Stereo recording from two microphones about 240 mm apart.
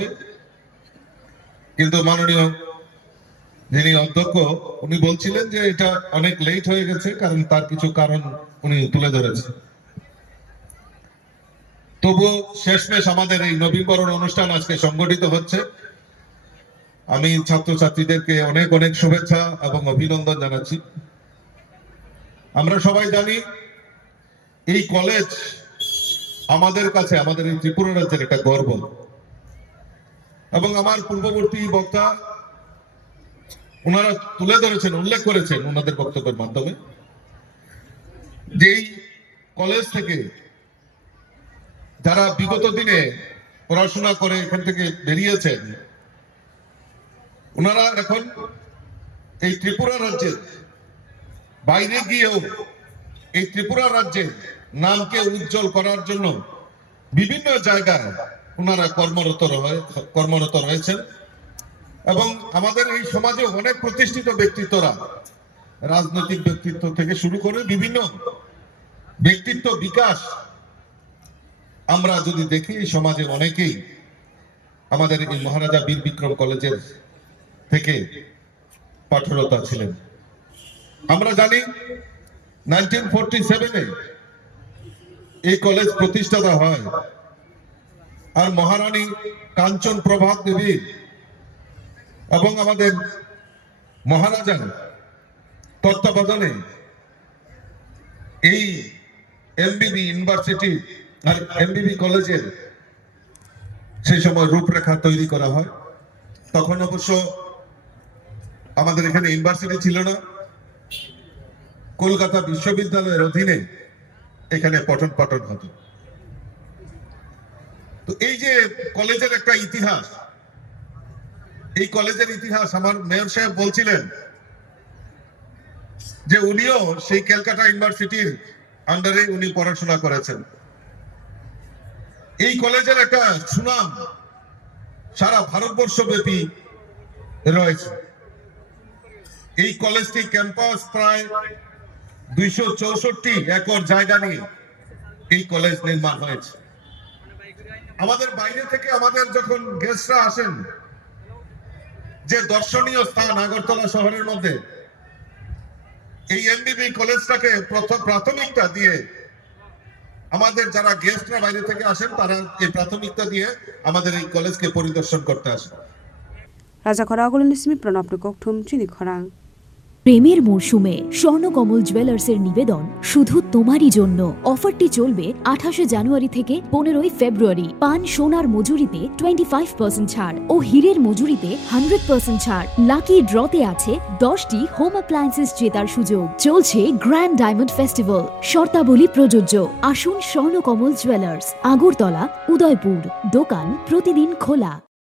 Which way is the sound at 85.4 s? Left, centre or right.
Right.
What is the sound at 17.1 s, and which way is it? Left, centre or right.
A man's voice, right.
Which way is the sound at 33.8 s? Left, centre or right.
Right.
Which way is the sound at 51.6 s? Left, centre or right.
Right.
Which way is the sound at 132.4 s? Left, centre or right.
Right.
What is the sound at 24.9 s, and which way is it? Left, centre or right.
A man's voice, right.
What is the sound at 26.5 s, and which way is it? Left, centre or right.
A man's voice, right.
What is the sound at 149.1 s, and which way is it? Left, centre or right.
A man's voice, right.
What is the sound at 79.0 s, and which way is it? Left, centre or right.
A man's voice, right.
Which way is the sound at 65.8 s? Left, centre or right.
Right.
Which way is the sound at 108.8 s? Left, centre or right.
Right.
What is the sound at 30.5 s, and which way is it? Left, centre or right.
A man's voice, right.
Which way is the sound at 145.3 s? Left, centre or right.
Right.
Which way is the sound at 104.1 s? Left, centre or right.
Right.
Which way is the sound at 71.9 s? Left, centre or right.
Right.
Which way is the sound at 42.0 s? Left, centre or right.
Right.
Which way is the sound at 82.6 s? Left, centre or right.
Right.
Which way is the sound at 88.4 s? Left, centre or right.
Right.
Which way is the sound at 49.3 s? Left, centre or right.
Right.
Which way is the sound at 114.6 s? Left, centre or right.
Right.